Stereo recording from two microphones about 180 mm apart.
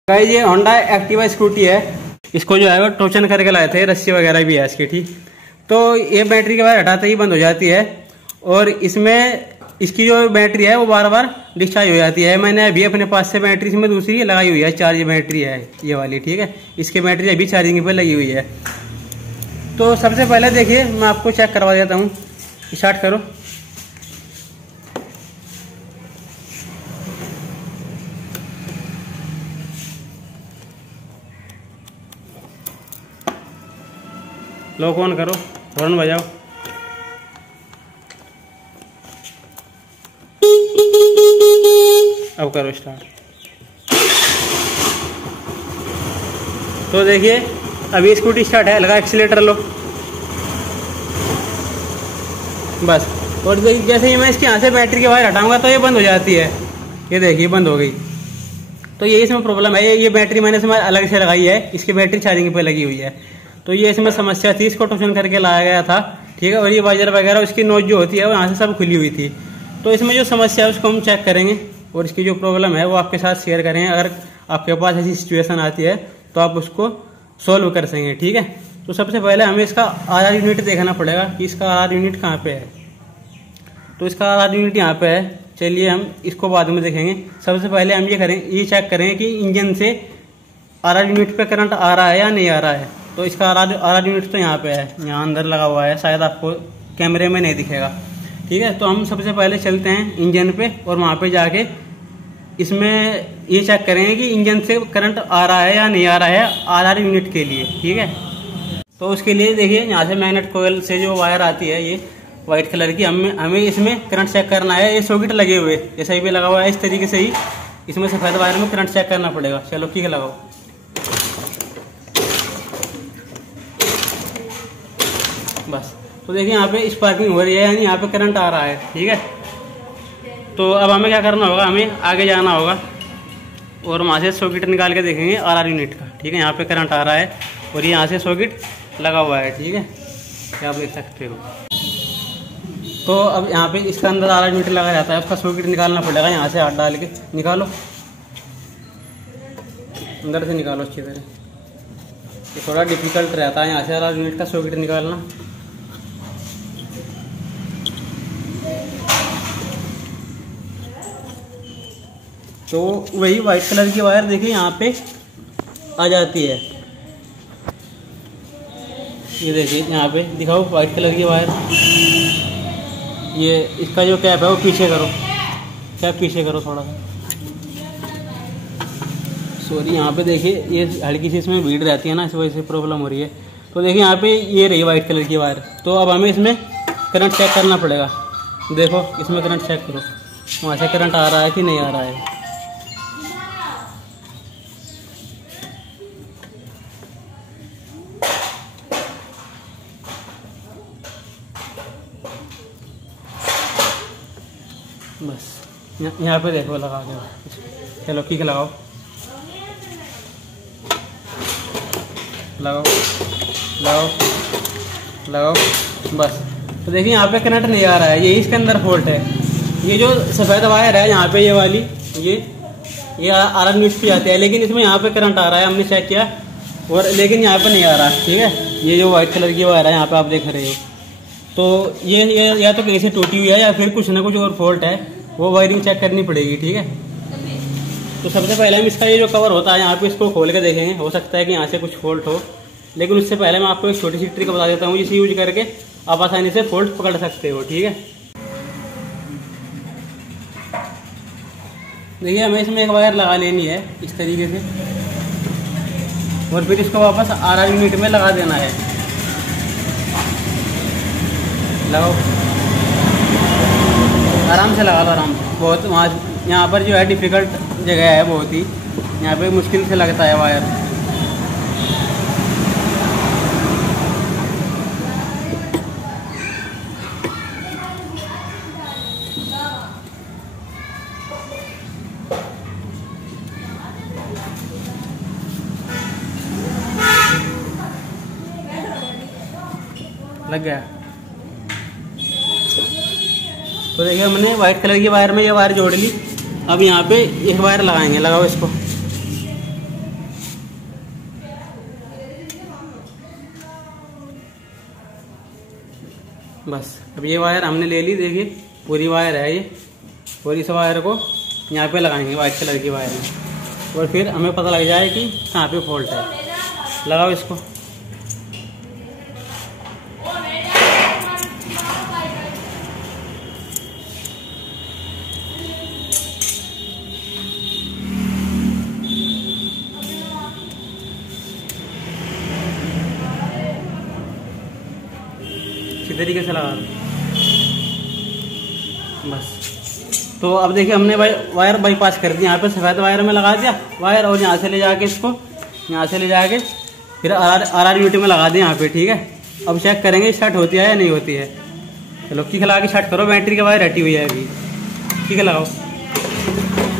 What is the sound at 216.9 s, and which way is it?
Speech, 20° right (ahead or behind).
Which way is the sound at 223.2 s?
20° right (ahead or behind).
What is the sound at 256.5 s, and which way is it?
Speech, 15° right (ahead or behind).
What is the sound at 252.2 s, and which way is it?
Speech, 25° right (ahead or behind).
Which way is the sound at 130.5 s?
5° right (ahead or behind).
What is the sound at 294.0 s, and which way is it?
Speech, 25° right (ahead or behind).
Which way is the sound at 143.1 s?
15° right (ahead or behind).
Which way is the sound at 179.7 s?
30° right (ahead or behind).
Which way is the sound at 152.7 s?
25° right (ahead or behind).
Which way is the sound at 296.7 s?
35° right (ahead or behind).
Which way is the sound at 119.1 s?
25° right (ahead or behind).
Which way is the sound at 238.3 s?
40° right (ahead or behind).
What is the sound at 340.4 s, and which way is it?
A man's voice, 10° right (ahead or behind).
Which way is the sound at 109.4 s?
10° right (ahead or behind).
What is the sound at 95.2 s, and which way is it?
Speech, 15° right (ahead or behind).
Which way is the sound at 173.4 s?
30° right (ahead or behind).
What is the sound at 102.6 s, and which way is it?
Speech, 15° right (ahead or behind).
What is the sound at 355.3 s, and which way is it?
Speech, 5° right (ahead or behind).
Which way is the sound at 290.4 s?
10° right (ahead or behind).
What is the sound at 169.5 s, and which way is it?
A man's voice, 35° right (ahead or behind).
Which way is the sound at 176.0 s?
35° right (ahead or behind).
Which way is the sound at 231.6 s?
30° right (ahead or behind).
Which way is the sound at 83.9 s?
15° right (ahead or behind).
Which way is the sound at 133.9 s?
5° right (ahead or behind).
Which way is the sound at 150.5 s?
20° right (ahead or behind).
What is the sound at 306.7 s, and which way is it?
A man's voice, 20° right (ahead or behind).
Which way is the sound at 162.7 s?
20° right (ahead or behind).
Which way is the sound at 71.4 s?
20° right (ahead or behind).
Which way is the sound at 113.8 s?
20° right (ahead or behind).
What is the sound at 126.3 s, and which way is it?
Speech, 25° right (ahead or behind).